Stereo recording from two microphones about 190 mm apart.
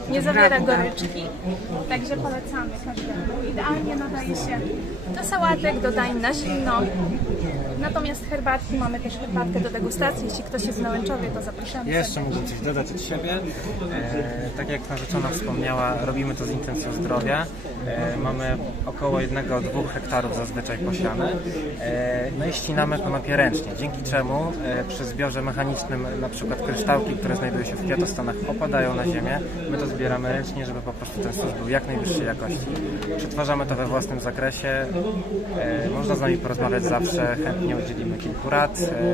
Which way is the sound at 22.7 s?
10° left (ahead or behind).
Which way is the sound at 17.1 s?
5° left (ahead or behind).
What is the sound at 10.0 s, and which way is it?
A woman's voice, 15° right (ahead or behind).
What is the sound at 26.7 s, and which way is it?
Speech, 10° left (ahead or behind).